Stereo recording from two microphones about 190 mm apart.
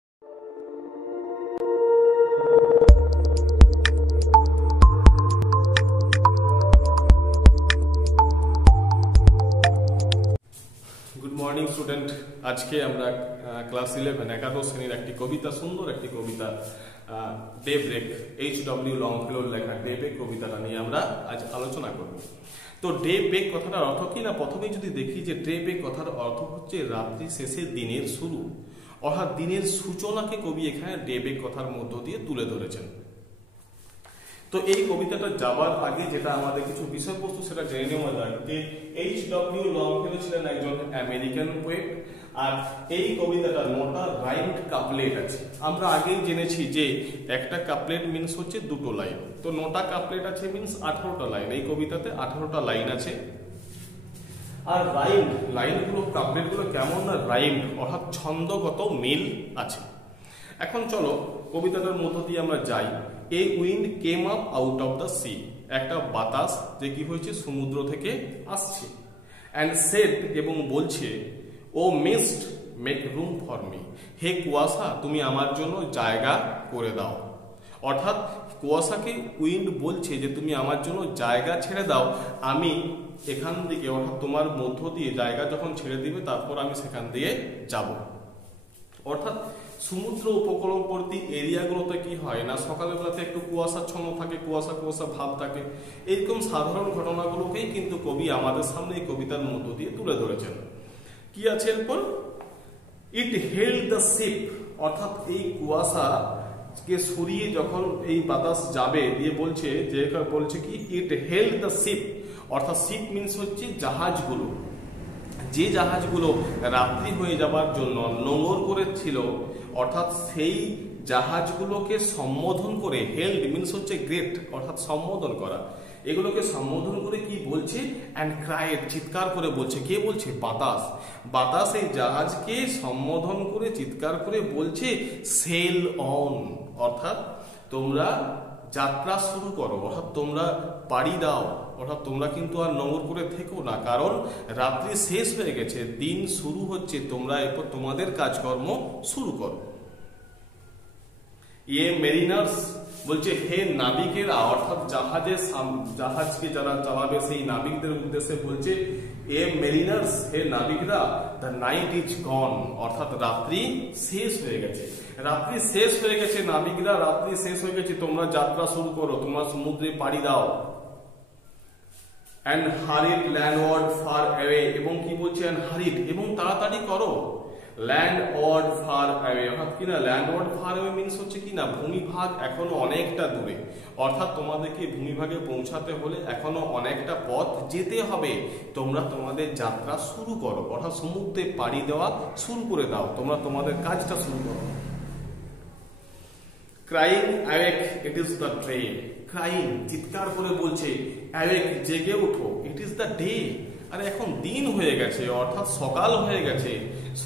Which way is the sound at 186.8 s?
Centre (ahead or behind).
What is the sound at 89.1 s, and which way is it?
A man's voice, 5° left (ahead or behind).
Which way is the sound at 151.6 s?
5° left (ahead or behind).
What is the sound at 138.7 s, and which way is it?
A man's voice, 5° left (ahead or behind).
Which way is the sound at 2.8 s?
Centre (ahead or behind).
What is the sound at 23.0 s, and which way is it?
A man's voice, centre (ahead or behind).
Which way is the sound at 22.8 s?
Centre (ahead or behind).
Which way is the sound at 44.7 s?
10° left (ahead or behind).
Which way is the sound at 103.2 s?
5° left (ahead or behind).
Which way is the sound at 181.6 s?
Centre (ahead or behind).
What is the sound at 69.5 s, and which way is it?
A man's voice, 10° left (ahead or behind).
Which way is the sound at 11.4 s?
5° left (ahead or behind).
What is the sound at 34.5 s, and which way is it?
A man's voice, centre (ahead or behind).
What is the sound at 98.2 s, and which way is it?
A man's voice, centre (ahead or behind).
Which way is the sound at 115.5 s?
Centre (ahead or behind).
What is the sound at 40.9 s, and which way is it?
A man's voice, 10° left (ahead or behind).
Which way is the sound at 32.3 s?
Centre (ahead or behind).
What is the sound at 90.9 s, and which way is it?
A man's voice, centre (ahead or behind).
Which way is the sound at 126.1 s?
10° left (ahead or behind).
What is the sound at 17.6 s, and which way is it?
A man's voice, 5° left (ahead or behind).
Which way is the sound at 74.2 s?
Centre (ahead or behind).